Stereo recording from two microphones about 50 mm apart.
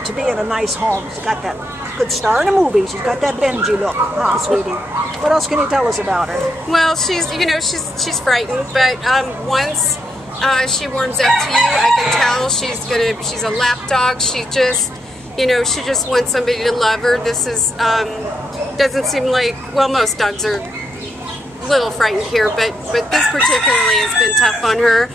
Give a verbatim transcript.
To be in a nice home. She's got that good star in a movie. She's got that Benji look, huh, sweetie? What else can you tell us about her? Well, she's, you know, she's she's frightened, but um, once uh, she warms up to you, I can tell she's gonna. She's a lap dog. She just, you know, she just wants somebody to love her. This is um, doesn't seem like. Well, most dogs are a little frightened here, but but this particularly has been tough on her.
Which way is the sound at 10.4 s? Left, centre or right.
Centre.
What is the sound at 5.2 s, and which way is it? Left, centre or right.
Speech, centre.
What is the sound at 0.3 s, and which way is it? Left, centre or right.
A woman's voice, centre.